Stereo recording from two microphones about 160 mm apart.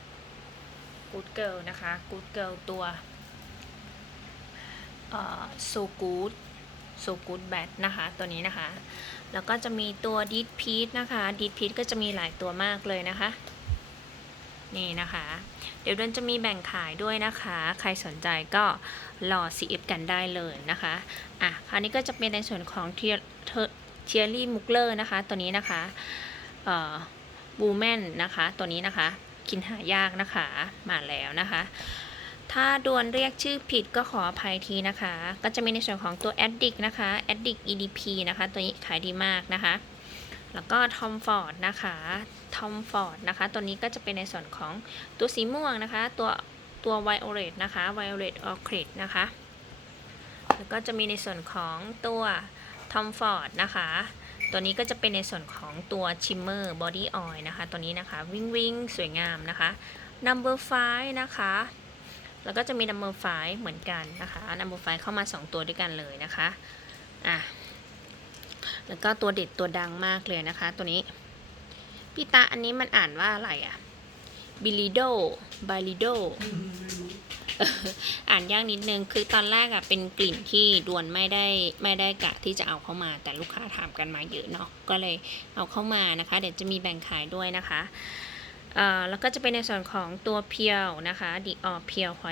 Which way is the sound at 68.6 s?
25° right (ahead or behind).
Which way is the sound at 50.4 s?
10° right (ahead or behind).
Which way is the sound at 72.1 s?
25° right (ahead or behind).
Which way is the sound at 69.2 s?
25° right (ahead or behind).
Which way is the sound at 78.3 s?
40° right (ahead or behind).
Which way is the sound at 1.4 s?
Centre (ahead or behind).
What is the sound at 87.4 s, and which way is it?
A woman's voice, 15° right (ahead or behind).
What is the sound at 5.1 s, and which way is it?
A woman's voice, 15° left (ahead or behind).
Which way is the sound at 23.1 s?
5° right (ahead or behind).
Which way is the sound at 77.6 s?
40° right (ahead or behind).